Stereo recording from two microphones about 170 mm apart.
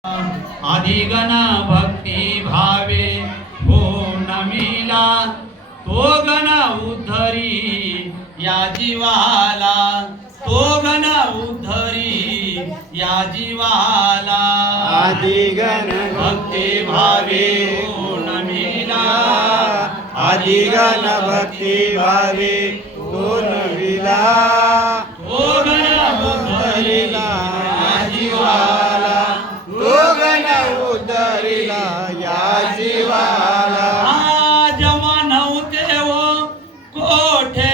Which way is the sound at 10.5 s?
10° right (ahead or behind).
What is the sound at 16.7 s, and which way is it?
Mantra, 15° right (ahead or behind).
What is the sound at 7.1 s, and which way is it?
Mantra, 10° right (ahead or behind).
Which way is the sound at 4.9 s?
10° right (ahead or behind).